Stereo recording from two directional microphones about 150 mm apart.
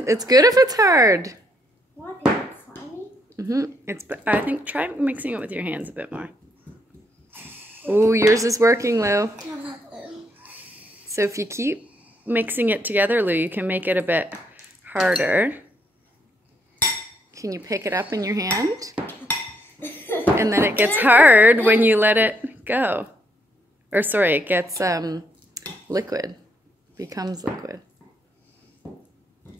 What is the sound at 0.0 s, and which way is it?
A woman's voice, 25° right (ahead or behind).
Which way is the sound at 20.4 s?
15° right (ahead or behind).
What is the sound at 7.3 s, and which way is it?
Speech, 15° right (ahead or behind).